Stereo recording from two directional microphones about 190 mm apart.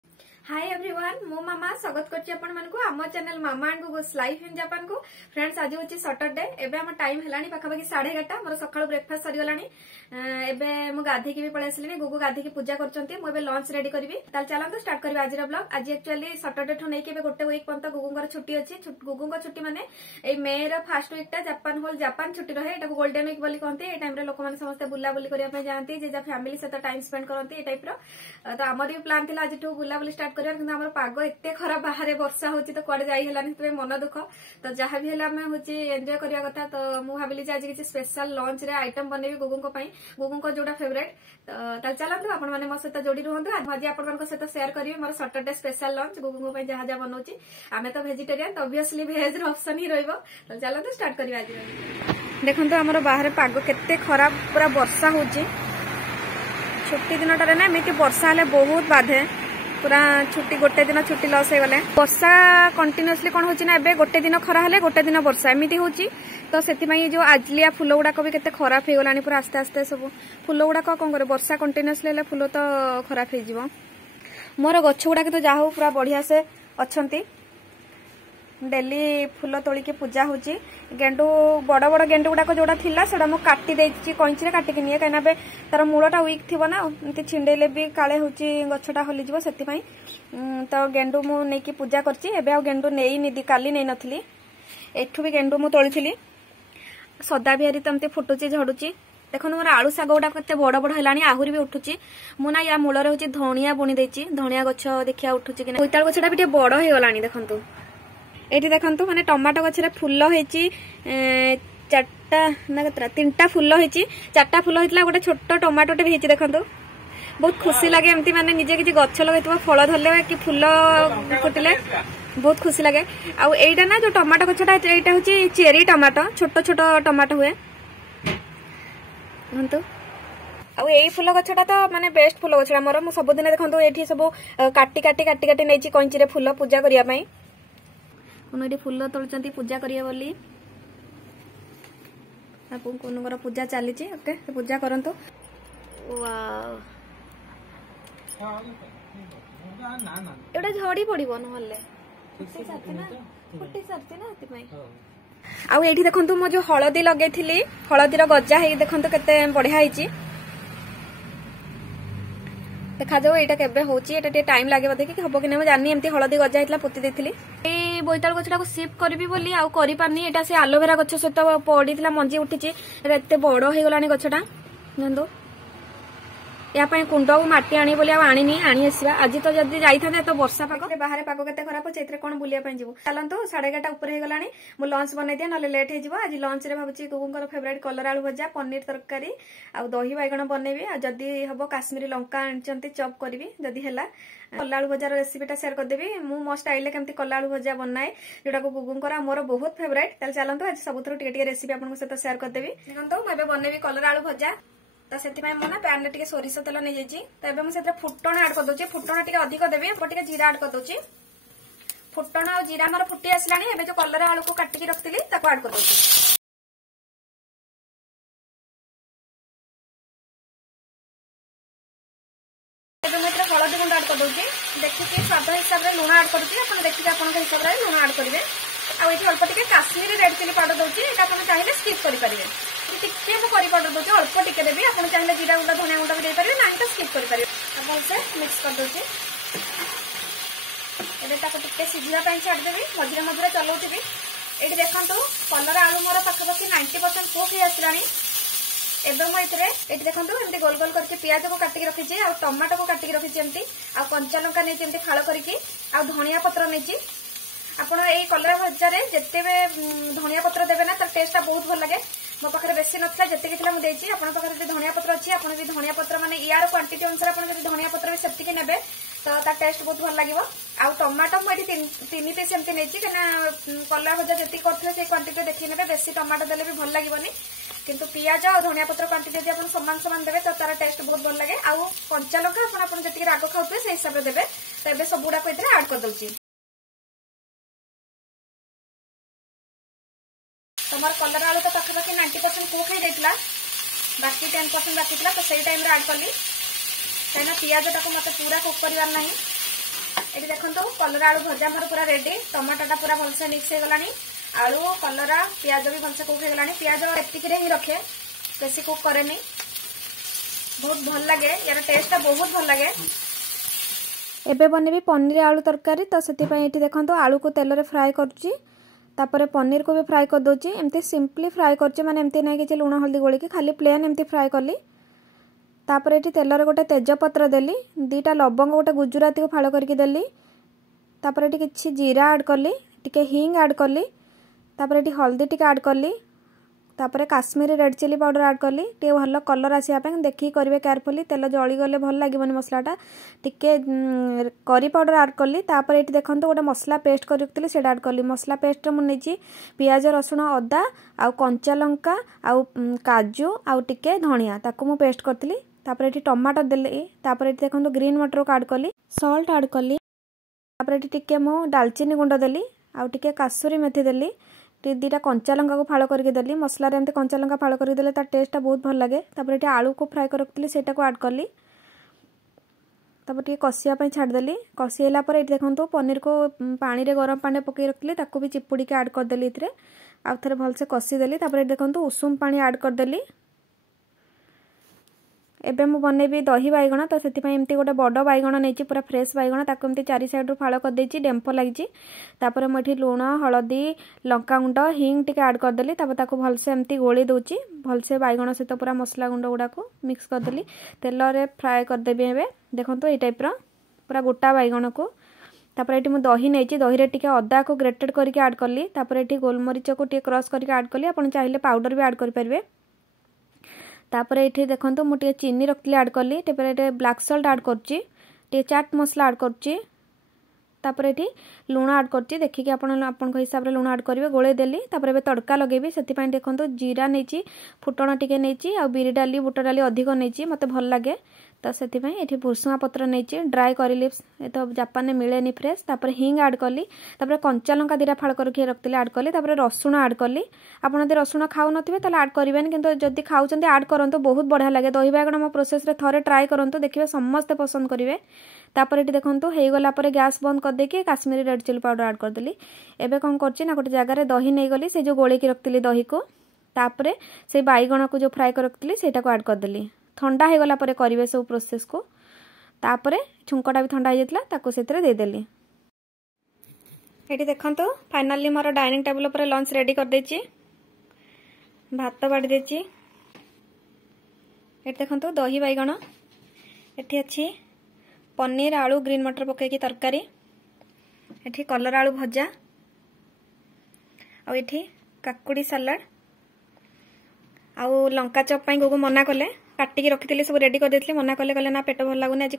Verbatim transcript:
Hi everyone मो मामा स्वागत करछि आपण मानकु आम channel mama and Ghugus life in Japan को। फ्रेंड्स आज होछि सैटरडे एबे हम टाइम हेलानी पाखापाखि साढ़े एगारटा मोर सकाळु ब्रेकफास्ट सरी गलानी। एबे मु गाधी की भी पळे आसलिनी गुगु गाधी की पूजा करचंती मु एबे लंच रेडी करबी। ताल चलंतु स्टार्ट करबी आज रो ब्लॉग। आज एक्चुअली सैटरडे ठो नै के एबे गोटे वीक पंत गुगुंगर छुट्टी अछि। गुगुंग छुट्टी माने ए मे रो फर्स्ट वीक ता जापान होल जापान छुट्टी रहे। एटा गोल्डन वीक बोली कहंती। ए टाइम रे लोक माने समस्त बुला बुली करिया पे जानती जे जा फैमिली साथ टाइम स्पेंड करंती ए टाइप रो। तो हमर भी प्लान थिला आज ठो बुला बुली स्टार्ट करिया किंतु हमर पाग एते खराब बाहर वर्षा होची तो कुआडे जाई हेलानी तबे मन दुख। तो जहा भी हेला मैं होची एन्जॉय करिया कथा। तो मु भाबिली जे आज किछि स्पेशल लंच रे आइटम बनेबी गुगुंको पई गुगुंको जोडा फेवरेट। तो ताल चलंतु आपण माने मो सहित जोडी रहंतु। आज आपण मानक सहित शेयर करिवे मोर सैटरडे स्पेशल लंच गुगुंको पई जहा जहा बनौची। आमे तो वेजिटेरियन तो ऑब्वियसली वेज रो ऑप्शन ही रहइबो। तो चलंतु स्टार्ट करिवा। आज देखंतु हमर बाहर पाग केते खराब पूरा वर्षा होची। छुट्टी दिनटारे ना एमिति वर्षा हले बहुत बाधे। पूरा छुट्टी गोटे दिन छुट्टी लॉस हो गले। वर्षा कंटिन्यूअसली कौन होची ना एबे गोटे दिन खरा हले गोटे दिन वर्षा एमिति होची। तो सेति पई जो आजलिया फूल गुडा भी केते खराब हो गलानी पूरा आस्ते आस्ते सब फूल गुडा कोन करे वर्षा कंटिन्यूअसली हले फूल तो खराब हो जिवो। मोर गछ गुडा के तो जाहो पूरा बढ़िया से अछंती। डेली फूल तोली के पूजा होची। गेंडू बड़ बड़ गेंडू गुडा को जोड़ा थिला सेडा मो काटी देछि कंची रे काटी के निए काना बे तार मूळटा वीक थिबो ना एंती छिंडेले भी काळे होची गछटा हली जिवो सेति पई। तो गेंडू मु नै की पूजा करछि। एबे आ गेंडू नेई निदी काली नै नथली एठु भी गेंडू मु तोलिथिली। सदा बिहारी तमते फुटुची झडुची। देखो मोर आलू साग गुडा केते बड़ बड़ हेलानी आहुरी भी उठुची। मु ना या मूଳରେ होची धनिया बुणी देछि। धनिया गछ देखिया उठुची कि ना बोइताल गछटा भी बड़ हे गलानी। देखंतु एठी देखंतु माने टमाटो गछरे फुल्ल हेची चारटा ना केतरा तीनटा फुल्ल हेची। चारटा फुल्ल हेतला गोटे छोटो टमाटोटे भी हेची। देखंतु बहुत खुशी लागे एमती माने निजे किछि गछ लगैतबो फल धरले कि फुल्ल फुटिले बहुत खुशी लागे। आ एइटा ना जो टमाटो गछटा एइटा होची चेरी टमाटो छोटो छोटो टमाटो हुए। देखंतु आ एई फूल गछटा तो माने बेस्ट फूल गछटा मोर मु सब दिन देखंतु एठी सब काटी काटी काटी काटी नेची कंची रे फूल पूजा करिया पई। उनरी फूल तोलचंती पूजा करिए बोली आपन कोनगर पूजा चली छी। ओके पूजा करंतु। वाओ ना ना एटा झड़ी पड़िबो न हल्ले फुटी साथि ना फुटी साथि ना एति पई। आ एठी देखंतु मो जो हळदी लगेथिली हळदीर गज्जा हे देखंतु केते बढ़िया हिची। देखा जाओ एटा केबे होची। एटा टे टाइम लागे बदे कि हबो कि नै जानि एमती हळदी गज्जा हितला पोती देथिली। ए बोइताल गछटा को शिफ्ट करबी बोली आ करि पानी। एटा से एलोवेरा गछ सहित पड़ीथिला मंजी उठिची। एते बड़ हे गलानी गछटा नंदो या पय कुंडो माटी आनी बोली आ आनीनी आनी आसीबा। आज तो जदी जाइथाते तो वर्षा पाग बाहर पाग केते खराब होचे एतरे कोन बुलिया पय जीवो। चलंतो साढ़े एगारटा ऊपर हे गलानी। मु लंच बनै दिया नले लेट हे जीवो। आज लंच रे भाबुची गुगुंकर फेवरेट कलर आलू भजा पनीर तरकारी आ दही बैगण बनेबी। आ जदी हबो काश्मीरी लंका आनचंती चॉप करबी। जदी हेला कला आलू भजार रेसिपीटा शेयर कर देबी। मु मो स्टाइल रे केमती कला आलू भजा बनाए जोटा को गुगुंकर मोर बहुत फेवरेट। ताल चलंतो आज सबथरो टिके टिके रेसिपी आपन को साथ शेयर कर देबी। देखंतो मैं बे बनेबी कलर आलू भजा। तो सेति मैं ना पैन रे सोरिष तेल नहीं जाइए। तो एबे मैं सेते फुटण ऐड कर दोची। फुटण टिके अधिक देबी टिके जीरा ऐड कर दोची। फुटण आ जीरा हमर फुटी आसलानी। एबे जो कलर आलू को काटिकी रखतिली ताको ऐड कर दोची। एबे मैं एतरा हळदी गुंड ऐड कर दोची। देखिके स्वाद हिसाब रे लूण ऐड करूची। आपण देखिके आपण के हिसाब रे लूण ऐड करिवे। आ एठी अल्प टिके काश्मीरी रेड चिली पाउडर दोची। एटा आपण चाहिले स्किप करि परिवे। टिके मु करी पाउडर दोची अल्प टिके देबी। आपण चाहिले जीरा गुंडा धनिया गुंडा भी दे परिवे नाही तो स्किप करि परिवे। आपण से मिक्स कर दोची। एबे ताको टिके सिझिया पई छाड देबी। मझिरे मझिरे चलौथिबी। एठी देखंतु कलर आलू मोर पाखापाखि नाइंटी परसेंट कुक हे आसलानी। एबे मु इतरे एठी देखंतु एमती गोल गोल करके प्याज को काटिकी रखिछि। आ टमाटो को काटिकी रखिछि एमती। आ कंचा लंका नै एमती फाळ करिकि आ धनिया पत्र नैछि। आपण ए कलरा भजा रे जत्ते धनिया पत्र देबे ना तर टेस्ट बहुत भल लगे। मो पाखे बेसी नथला जत्ते किथला मु देछि। आपण पाखे धनिया पत्र अछि आपण भी धनिया पत्र माने यार क्वांटिटी अनुसार आपण जदि धनिया पत्र भी सेप्टी के नेबे तो ता टेस्ट बहुत भल लागिवो। आ टमाटो मु एठी तीन पीस एमती नेछि कना कलरा भजा जति करथले से क्वांटिटी देखि नेबे। बेसी टमाटो देले भी भल लागिवनी किंतु पियाज और धनिया पत्र क्वांटिटी जदि आपण समान समान देबे तो तार टेस्ट बहुत भल लागे। आ कंचा लंका आपण आपण जति राग खाउथले से हिसाब रे देबे। तो एबे सब गुडा को इतरे ऐड कर दउची। तमार कलर आलू तो पाखापाखि नाइंटी परसेंट कुक हो जाइला बाकी टेन परसेंट बाकी था तो सही टाइम रे ऐड कली कहीं पियाज टाक मत पूरा कुक करार ना। ये देखो कलर आलू भजा मोर पूरा रेडी। टमाटोटा पूरा भलसे मिक्स हो गलानी। आलू कलरा पियाज भी भलसे कुक हो गलानी। पियाज एतिकी रे ही रखे बेसी कुक करेनी बहुत भल लगे। यार टेस्ट बहुत भल लगे। एबे बनेबी पनीर आलू तरकारी तो से देखो आलू को तेल रे फ्राए करुची तापर पनीर को भी फ्राए कर दोची। एमती सिंपली फ्राए करचे माने एमती नहीं कि लुण हल्दी गोलिकी खाली प्लेन एमती फ्राए कली। तापर एटी तेल रे गोटे तेजपत्र देली दीटा लवंग गोटे गुजराती को फाड़ करके देली। तापर एटी किछि जीरा ऐड कली टिके हिंग ऐड कली। तापर एटी हल्दी टिके ऐड कली। तापर Kashmiri red chilli powder add कली टे भल कलर आसिया पे देखी करिवे केयरफुली तेल जळी गले भल लागिबनी मसलाटा टिके करी पाउडर ऐड कली। तापर एटी देखंतो गोटे मसला पेस्ट करि रखतली सेटा ऐड कली। मसला पेस्ट मु नेची पियाज रसुण अदा आ कंचा लंका आ काजू आ टिके धनिया ताको मु पेस्ट करतली। तापर एटी टमाटर देली। तापर एटी देखंतो ग्रीन मटर को ऐड कली सॉल्ट ऐड कली। तापर एटी टिके मु दालचीनी गुंड देली आ टिके कासूरी मेथी देली दीटा कंचा लंका को फाड़ करके देली। मसला रे एमते कंचा लंका फाड़ करके देले तार टेस्ट बहुत भल लगे। तापर एटी आलू को फ्राए कर रखतली सेटा को ऐड करली। तापर टी कसिया पे छाड़ देली। कसी होला पर एटी देखंतो पनीर को पानी रे गरम पानी पकई रखली ताको भी चिपुड़ी के ऐड कर देली। इतरे आ थरे भल से कसी देली। तापर एटी देखंतो उषुम पानी ऐड कर देली। एबे मु बनेबी दही बाइगण तो सेति पई एमती गोटे बड़ बाइगण नेची पूरा फ्रेश बाइगण ताको एमती चारि साइड रो फाळ कर देची डेम्फो लागिची। तापर मु एठी लूण हळदी लंका गुंड हिंग टिके ऐड कर देली। तापर ताको भल से एमती गोली दोची भल से बाइगण सहित पूरा मसला गुंड गुडा को मिक्स कर देली। तेल रे फ्राई कर देबी। एबे देखंतो ए टाइप रो पूरा गोटा बाइगण को। तापर एठी मु दही नेची दही रे टिके अदा को ग्रेटेड करके ऐड करली। तापर एठी गोलमरीच को टिके क्रश करके ऐड करली। आपण चाहिले पाउडर भी ऐड कर परबे। तापर एठी देखंतो मु टिके चीनी रखली ऐड करली। तापर एठी ब्लैक सॉल्ट ऐड करची टिके चाट मसला ऐड करची। तापर एठी लूण ऐड करची देखि कि आपण आपण को हिसाब रे लूण ऐड करिवे गोळे देली। तापर एबे तड़का लगेबी सेति पई देखंतो जीरा नेची फुटण टिके नेची आ बिरी डाली बुट डाली अधिक नेची मते भल लागे तो सेति पई एठी भुरसुंगा पत्र नेची ड्राई करी लिव्स ए तो जापान ने मिलेनी फ्रेश। तापर हिंग ऐड कली। तापर कंचा लंका दिरा फाळ करके रखतिले ऐड कली। तापर रसुण ऐड कली। आपण जदि रसुण खाउ नथिबे तले ऐड करिवेन किंतु जदि खाउचंती ऐड करंतो बहुत बढ़िया लागे। दही बाइगण मो प्रोसेस रे थरे ट्राई करंतो देखिबे समस्त पसंद करिवे। तापर एठी देखंतो हेई गला परे गैस बंद कर देके Kashmiri red chilli powder add कर देली। एबे कोन करची ना गोटे जगह रे दही नै गली से जो गोळे की रखतिली दही को तापर से बाइगण को जो फ्राई कर रखतिली सेटा को ऐड कर देली। ठंडा हो गला परे करिवे सब प्रोसेस को। तापर छुंकटा भी ठंडा हो जातला ताको सेतरे दे देली। एठी देखंतो फाइनली मोर डाइनिंग टेबल पर लंच रेडी कर देची। भात बाड़ी देची। एठी देखंतो दही बाइगण एठी अछि पनीर आलू ग्रीन मटर पके की तरकारी एठी कलर आलू भजा आ एठी काकुड़ी सलाड आ लंका चप पई गोगो मना कले काटिकी रखिथिले सब रेडी कर देथिले मना कले कले ना पेट भल लागुनी आज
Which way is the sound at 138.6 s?
10° right (ahead or behind).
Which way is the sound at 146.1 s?
5° left (ahead or behind).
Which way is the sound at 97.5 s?
10° left (ahead or behind).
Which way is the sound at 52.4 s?
5° left (ahead or behind).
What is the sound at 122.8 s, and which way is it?
A woman's voice, 5° left (ahead or behind).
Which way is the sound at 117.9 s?
5° left (ahead or behind).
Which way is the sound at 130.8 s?
10° left (ahead or behind).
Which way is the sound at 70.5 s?
20° left (ahead or behind).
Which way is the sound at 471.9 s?
10° left (ahead or behind).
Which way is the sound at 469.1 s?
5° left (ahead or behind).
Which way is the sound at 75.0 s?
10° left (ahead or behind).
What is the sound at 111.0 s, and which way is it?
Speech, 10° right (ahead or behind).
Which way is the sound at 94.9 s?
10° left (ahead or behind).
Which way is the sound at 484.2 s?
10° left (ahead or behind).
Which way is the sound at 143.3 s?
Centre (ahead or behind).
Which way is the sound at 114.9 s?
Centre (ahead or behind).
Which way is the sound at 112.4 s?
Centre (ahead or behind).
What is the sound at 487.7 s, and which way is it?
A woman's voice, 10° left (ahead or behind).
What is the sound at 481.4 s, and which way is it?
A woman's voice, 5° left (ahead or behind).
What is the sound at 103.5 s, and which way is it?
A woman's voice, 10° left (ahead or behind).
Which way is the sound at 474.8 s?
5° left (ahead or behind).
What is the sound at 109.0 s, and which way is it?
A woman's voice, 5° right (ahead or behind).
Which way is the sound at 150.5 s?
10° left (ahead or behind).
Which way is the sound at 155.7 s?
15° left (ahead or behind).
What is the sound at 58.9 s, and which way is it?
A woman's voice, centre (ahead or behind).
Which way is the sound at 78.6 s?
5° left (ahead or behind).